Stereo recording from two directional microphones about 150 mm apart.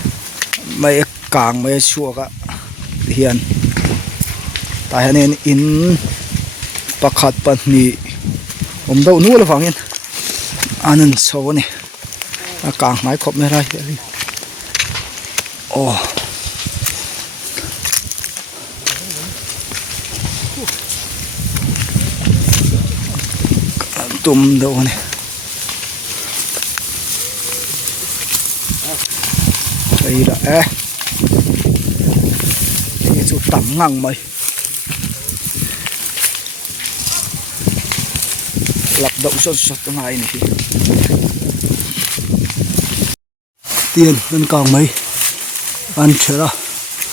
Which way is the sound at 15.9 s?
15° right (ahead or behind).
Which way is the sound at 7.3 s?
15° left (ahead or behind).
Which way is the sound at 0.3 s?
Centre (ahead or behind).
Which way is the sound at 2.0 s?
5° left (ahead or behind).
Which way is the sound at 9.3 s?
10° right (ahead or behind).